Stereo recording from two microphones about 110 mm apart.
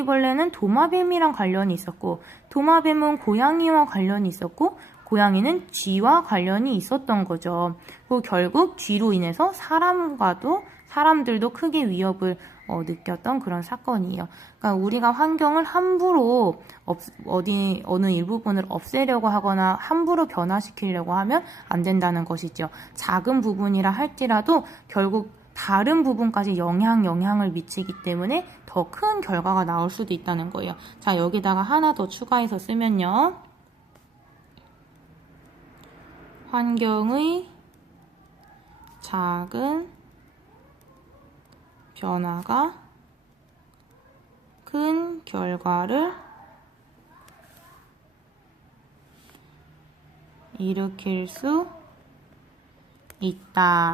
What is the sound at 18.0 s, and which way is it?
Speech, 30° right (ahead or behind).